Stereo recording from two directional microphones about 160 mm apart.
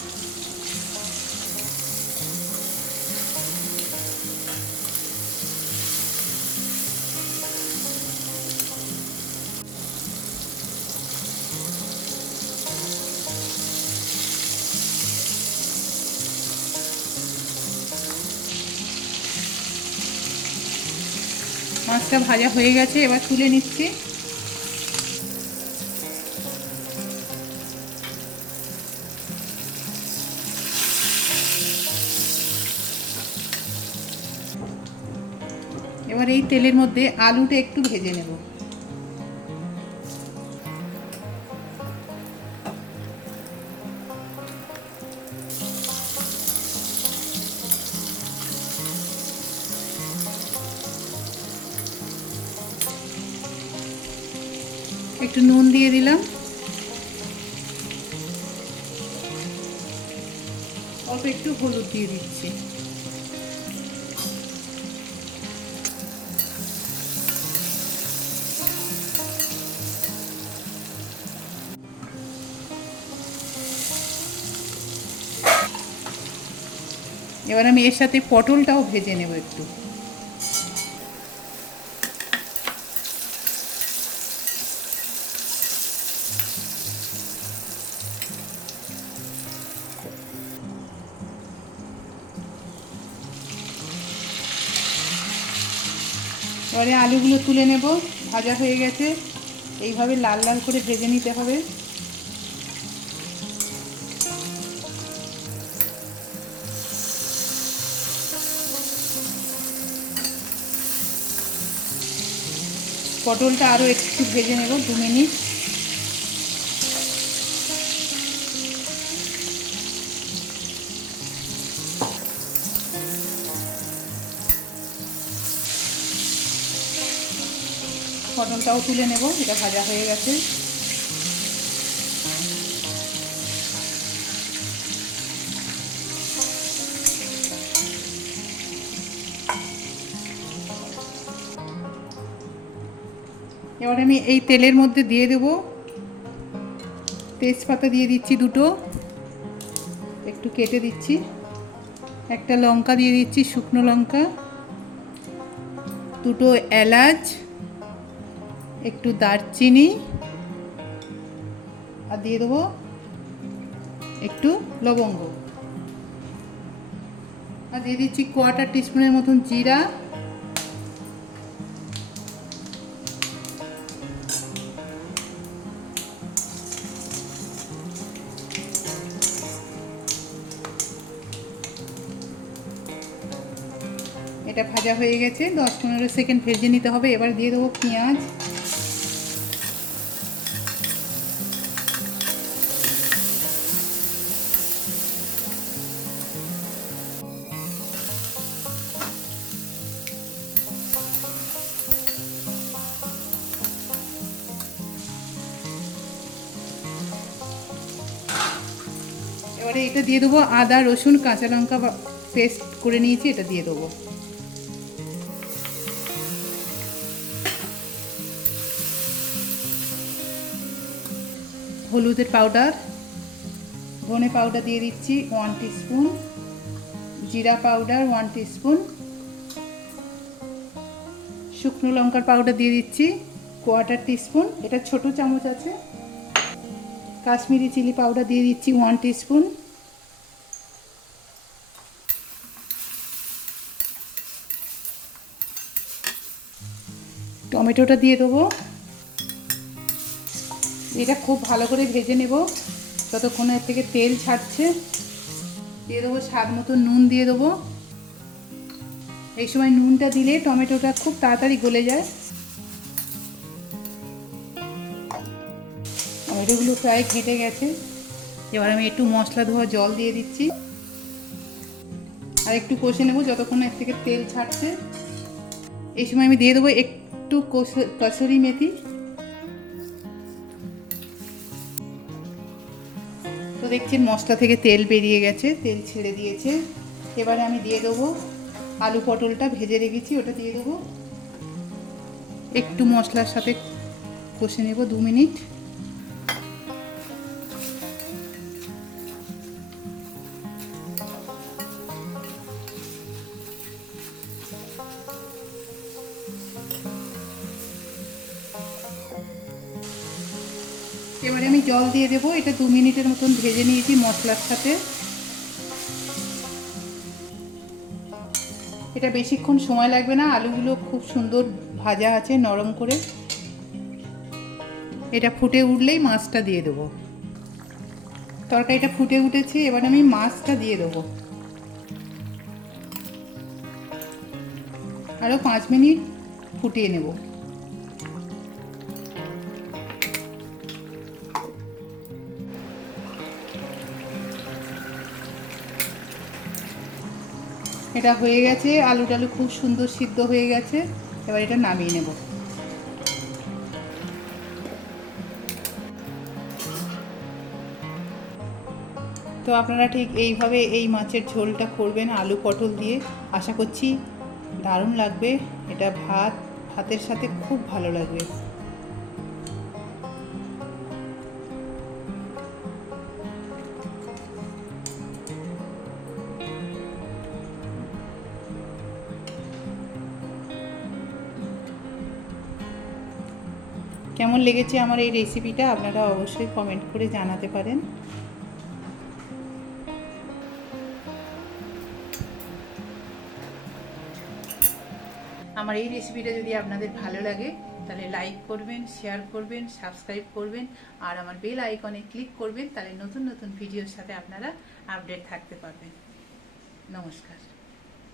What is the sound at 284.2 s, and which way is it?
A woman's voice, 70° left (ahead or behind).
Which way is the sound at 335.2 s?
55° left (ahead or behind).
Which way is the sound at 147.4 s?
65° left (ahead or behind).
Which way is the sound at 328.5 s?
55° left (ahead or behind).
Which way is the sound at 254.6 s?
55° left (ahead or behind).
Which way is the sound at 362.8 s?
45° left (ahead or behind).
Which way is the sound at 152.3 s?
60° left (ahead or behind).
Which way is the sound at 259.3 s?
70° left (ahead or behind).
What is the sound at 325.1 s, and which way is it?
A woman's voice, 65° left (ahead or behind).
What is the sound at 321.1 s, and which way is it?
A woman's voice, 35° left (ahead or behind).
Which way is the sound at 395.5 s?
5° left (ahead or behind).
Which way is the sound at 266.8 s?
55° left (ahead or behind).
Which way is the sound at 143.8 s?
60° left (ahead or behind).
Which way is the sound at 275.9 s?
60° left (ahead or behind).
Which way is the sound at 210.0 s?
80° left.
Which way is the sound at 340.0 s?
Centre (ahead or behind).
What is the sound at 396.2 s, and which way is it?
A woman's voice, 5° left (ahead or behind).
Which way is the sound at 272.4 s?
55° left (ahead or behind).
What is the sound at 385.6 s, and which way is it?
A woman's voice, 45° left (ahead or behind).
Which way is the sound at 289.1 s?
60° left (ahead or behind).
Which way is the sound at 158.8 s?
65° left (ahead or behind).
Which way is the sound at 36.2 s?
90° left.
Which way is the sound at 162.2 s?
55° left (ahead or behind).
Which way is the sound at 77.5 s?
80° left.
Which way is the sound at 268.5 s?
75° left (ahead or behind).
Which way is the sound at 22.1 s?
85° left.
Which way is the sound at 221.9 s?
70° left (ahead or behind).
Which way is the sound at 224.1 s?
55° left (ahead or behind).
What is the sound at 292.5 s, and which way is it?
A woman's voice, 75° left (ahead or behind).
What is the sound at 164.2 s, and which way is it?
Speech, 60° left (ahead or behind).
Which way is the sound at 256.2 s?
60° left (ahead or behind).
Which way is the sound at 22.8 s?
90° left.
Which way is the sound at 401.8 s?
5° left (ahead or behind).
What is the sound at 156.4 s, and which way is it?
A woman's voice, 65° left (ahead or behind).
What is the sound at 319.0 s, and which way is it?
A woman's voice, 30° left (ahead or behind).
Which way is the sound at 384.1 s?
45° left (ahead or behind).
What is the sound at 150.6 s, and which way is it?
Speech, 65° left (ahead or behind).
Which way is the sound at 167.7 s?
65° left (ahead or behind).